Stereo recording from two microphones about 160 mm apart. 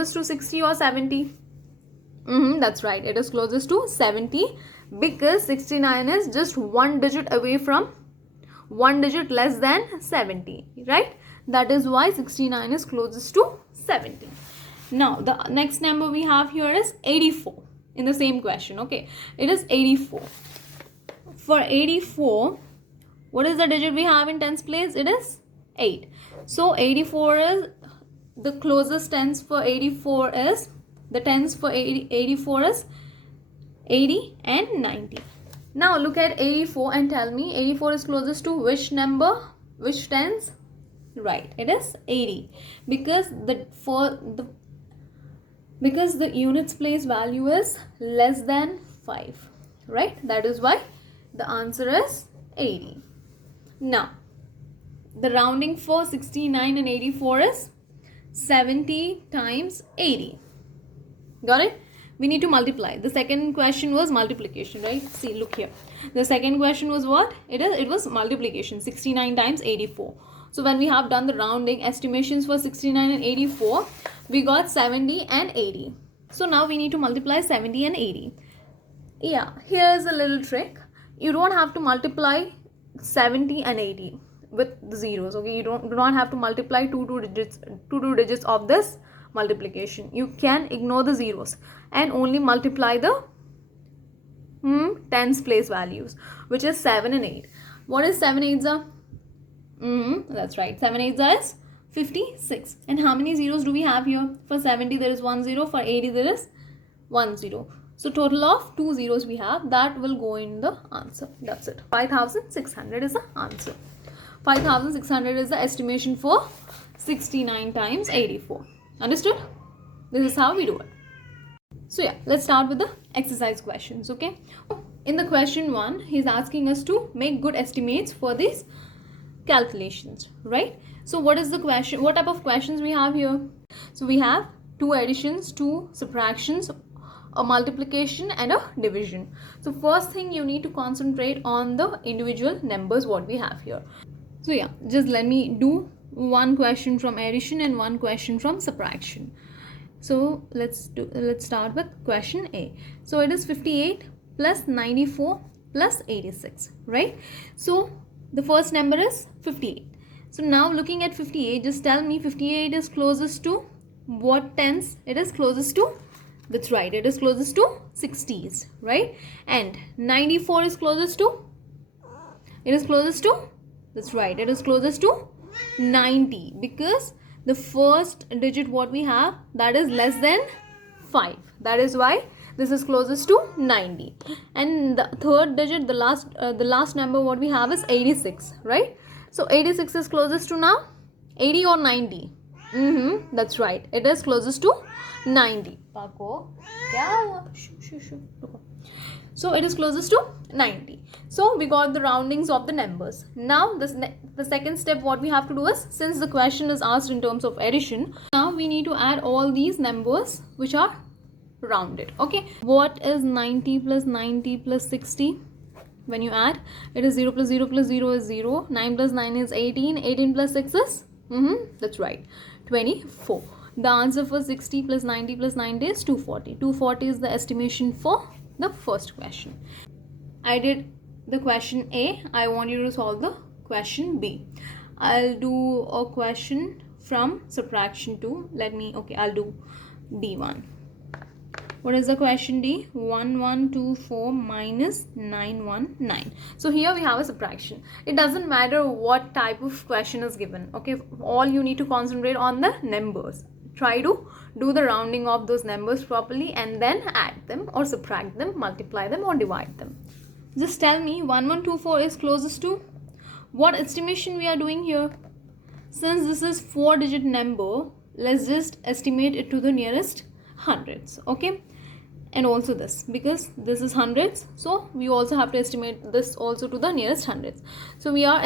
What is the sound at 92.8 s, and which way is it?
Speech, 15° right (ahead or behind).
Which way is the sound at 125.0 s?
30° right (ahead or behind).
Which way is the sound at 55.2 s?
45° right (ahead or behind).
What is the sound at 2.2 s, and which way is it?
A woman's voice, 20° right (ahead or behind).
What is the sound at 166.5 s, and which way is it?
A woman's voice, 50° right (ahead or behind).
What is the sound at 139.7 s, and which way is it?
A woman's voice, 20° right (ahead or behind).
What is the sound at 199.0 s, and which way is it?
A woman's voice, 35° right (ahead or behind).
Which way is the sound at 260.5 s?
45° right (ahead or behind).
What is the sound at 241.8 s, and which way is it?
A woman's voice, 50° right (ahead or behind).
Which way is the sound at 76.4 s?
40° right (ahead or behind).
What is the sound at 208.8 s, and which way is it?
A woman's voice, 40° right (ahead or behind).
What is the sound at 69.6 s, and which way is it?
A woman's voice, 40° right (ahead or behind).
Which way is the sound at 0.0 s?
15° right (ahead or behind).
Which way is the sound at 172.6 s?
60° right (ahead or behind).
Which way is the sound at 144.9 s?
60° right (ahead or behind).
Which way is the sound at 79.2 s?
25° right (ahead or behind).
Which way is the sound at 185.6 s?
35° right (ahead or behind).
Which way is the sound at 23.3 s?
45° right (ahead or behind).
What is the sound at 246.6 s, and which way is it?
A woman's voice, 30° right (ahead or behind).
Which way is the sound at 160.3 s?
65° right (ahead or behind).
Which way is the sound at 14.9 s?
45° right (ahead or behind).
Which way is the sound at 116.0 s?
30° right (ahead or behind).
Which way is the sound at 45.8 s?
35° right (ahead or behind).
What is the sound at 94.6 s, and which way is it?
A woman's voice, 10° right (ahead or behind).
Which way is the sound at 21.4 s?
45° right (ahead or behind).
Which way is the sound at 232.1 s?
50° right (ahead or behind).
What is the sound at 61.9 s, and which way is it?
A woman's voice, 55° right (ahead or behind).